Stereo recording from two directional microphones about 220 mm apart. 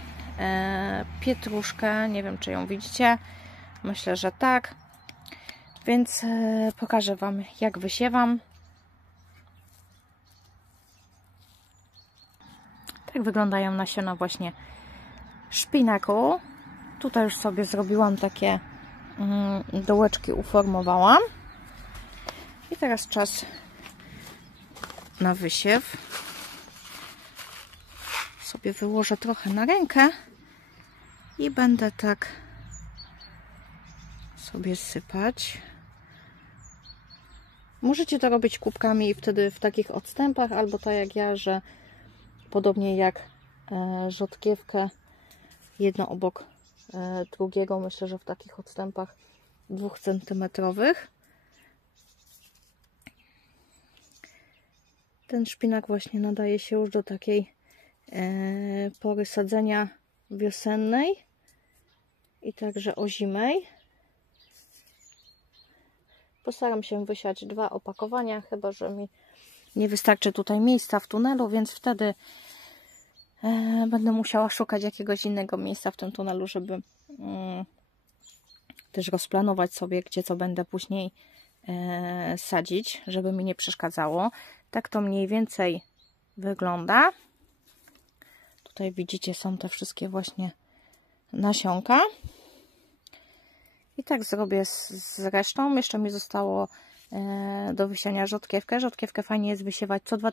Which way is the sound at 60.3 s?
40° left (ahead or behind).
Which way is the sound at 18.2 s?
30° left (ahead or behind).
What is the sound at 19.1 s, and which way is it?
Speech, 5° left (ahead or behind).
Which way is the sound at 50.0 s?
40° left (ahead or behind).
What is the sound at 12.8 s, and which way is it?
Speech, 10° left (ahead or behind).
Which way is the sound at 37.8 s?
35° left (ahead or behind).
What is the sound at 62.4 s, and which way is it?
Speech, 35° left (ahead or behind).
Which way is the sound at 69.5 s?
40° left (ahead or behind).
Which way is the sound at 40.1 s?
35° left (ahead or behind).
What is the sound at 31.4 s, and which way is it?
Speech, 50° left (ahead or behind).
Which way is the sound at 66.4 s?
25° left (ahead or behind).